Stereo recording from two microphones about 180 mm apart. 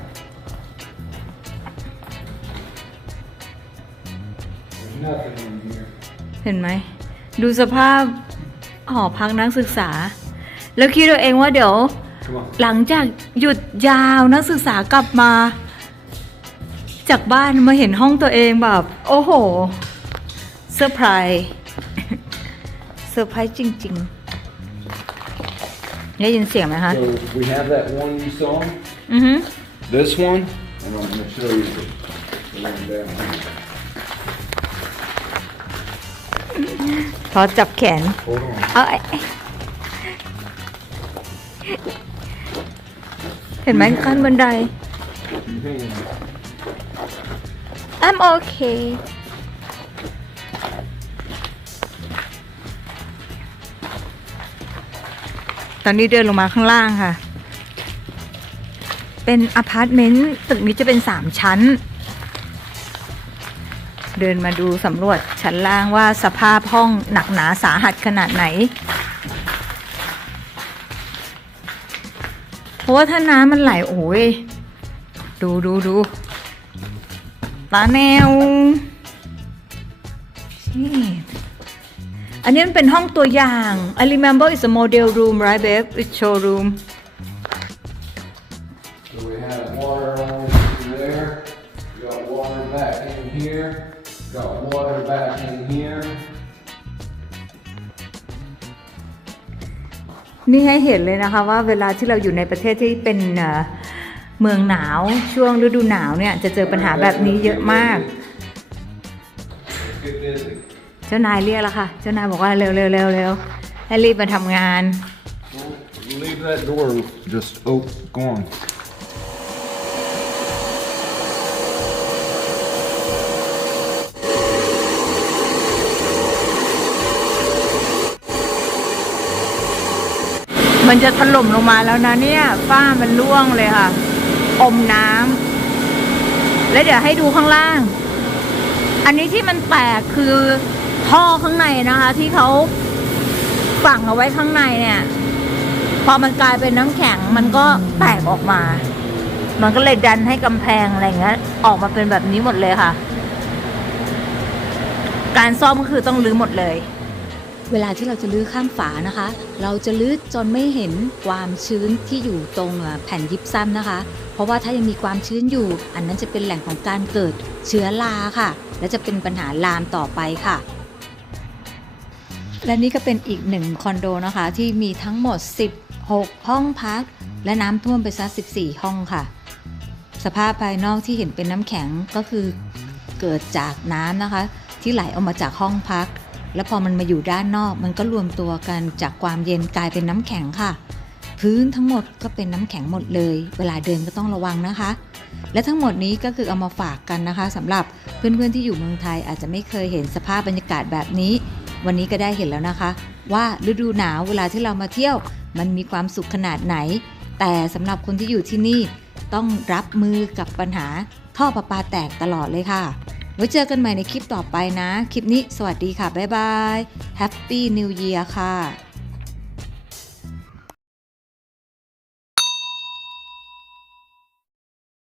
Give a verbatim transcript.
เห็นไหมดูสภาพหอพักนักศึกษาแล้วคิดตัวเองว่าเดี๋ยวหลังจากหยุดยาวนักศึกษากลับมาจากบ้านมาเห็นห้องตัวเองแบบโอ้โหเซอร์ไพรส์เซอร์ไพรส์จริงๆได้ยินเสียงไหมคะ So we have that one you saw. Mm-hmm. This one, and I'm going to show you the one down here. พอจับแขนเอาเห็นไหมขั้นบันได I'm okay ตอนนี้เดินลงมาข้างล่างค่ะเป็นอพาร์ตเมนต์ตึกนี้จะเป็นสามชั้นเดินมาดูสำรวจชั้นล่างว่าสภาพห้องหนักหนาสาหัสขนาดไหนเพราะว่าถ้าน้ำมันไหลโอ้ยดูดูดูตาแนวนี่อันนี้มันเป็นห้องตัวอย่าง I remember it's a model room right babe it's showroom so we have water on there we got water back in here got water back in here นี่ให้เห็นเลยนะคะว่าเวลาที่เราอยู่ในประเทศที่เป็นเมืองหนาวช่วงฤดูหนาวเนี่ยจะเจอปัญหาแบบนี้เยอะมากเจ้านายเรียกแล้วค่ะเจ้านายบอกว่าเร็วเร็วเร็วเร็วให้รีบมาทำงาน Leave that door just open go onมันจะถล่มลงมาแล้วนะเนี่ยฝ้ามันร่วงเลยค่ะอมน้ำแล้วเดี๋ยวให้ดูข้างล่างอันนี้ที่มันแตกคือท่อข้างในนะคะที่เขาฝังเอาไว้ข้างในเนี่ยพอมันกลายเป็นน้ำแข็งมันก็แตกออกมามันก็เลยดันให้กำแพงอะไรเงี้ยออกมาเป็นแบบนี้หมดเลยค่ะการซ่อมก็คือต้องรื้อหมดเลยเวลาที่เราจะลื้อข้ามฝานะคะเราจะลื้อจนไม่เห็นความชื้นที่อยู่ตรงแผ่นยิปซัมนะคะเพราะว่าถ้ายังมีความชื้นอยู่อันนั้นจะเป็นแหล่งของการเกิดเชื้อราค่ะและจะเป็นปัญหาลามต่อไปค่ะและนี่ก็เป็นอีกหนึ่งคอนโดนะคะที่มีทั้งหมดสิบหกห้องพักและน้ำท่วมไปซะสิบสี่ห้องค่ะสภาพภายนอกที่เห็นเป็นน้ำแข็งก็คือเกิดจากน้ำนะคะที่ไหลออกมาจากห้องพักแล้วพอมันมาอยู่ด้านนอกมันก็รวมตัวกันจากความเย็นกลายเป็นน้ำแข็งค่ะพื้นทั้งหมดก็เป็นน้ำแข็งหมดเลยเวลาเดินก็ต้องระวังนะคะและทั้งหมดนี้ก็คือเอามาฝากกันนะคะสำหรับเพื่อนๆที่อยู่เมืองไทยอาจจะไม่เคยเห็นสภาพบรรยากาศแบบนี้วันนี้ก็ได้เห็นแล้วนะคะว่าฤดูหนาวเวลาที่เรามาเที่ยวมันมีความสุขขนาดไหนแต่สำหรับคนที่อยู่ที่นี่ต้องรับมือกับปัญหาท่อประปาแตกตลอดเลยค่ะไว้เจอกันใหม่ในคลิปต่อไปนะคลิปนี้สวัสดีค่ะบ๊ายบาย Happy New Year ค่ะ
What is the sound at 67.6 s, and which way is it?
A woman's voice, 10° left (ahead or behind).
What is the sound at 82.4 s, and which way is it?
A woman's voice, 15° left (ahead or behind).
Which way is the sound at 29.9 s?
45° left (ahead or behind).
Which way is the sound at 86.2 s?
Centre (ahead or behind).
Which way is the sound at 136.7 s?
5° left (ahead or behind).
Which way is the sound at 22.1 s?
5° left (ahead or behind).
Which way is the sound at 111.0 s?
10° left (ahead or behind).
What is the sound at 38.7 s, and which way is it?
Speech, 5° left (ahead or behind).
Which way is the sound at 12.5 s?
10° left (ahead or behind).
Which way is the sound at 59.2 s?
15° left (ahead or behind).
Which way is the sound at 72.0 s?
Centre (ahead or behind).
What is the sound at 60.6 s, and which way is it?
Speech, 10° left (ahead or behind).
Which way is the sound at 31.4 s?
Centre (ahead or behind).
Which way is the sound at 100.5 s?
20° left (ahead or behind).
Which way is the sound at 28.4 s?
55° left (ahead or behind).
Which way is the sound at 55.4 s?
5° left (ahead or behind).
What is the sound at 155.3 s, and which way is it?
A woman's voice, centre (ahead or behind).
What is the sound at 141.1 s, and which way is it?
A woman's voice, 15° left (ahead or behind).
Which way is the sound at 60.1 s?
Centre (ahead or behind).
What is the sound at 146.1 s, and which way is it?
A woman's voice, 20° left (ahead or behind).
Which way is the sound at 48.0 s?
15° left (ahead or behind).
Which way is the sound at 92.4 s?
Centre (ahead or behind).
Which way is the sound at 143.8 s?
15° left (ahead or behind).